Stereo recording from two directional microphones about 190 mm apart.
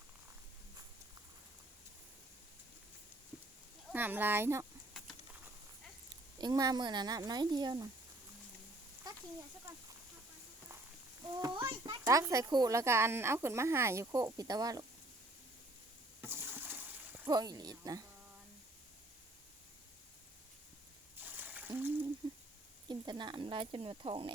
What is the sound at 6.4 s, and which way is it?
Speech, 20° right (ahead or behind).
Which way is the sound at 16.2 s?
10° right (ahead or behind).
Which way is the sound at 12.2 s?
15° right (ahead or behind).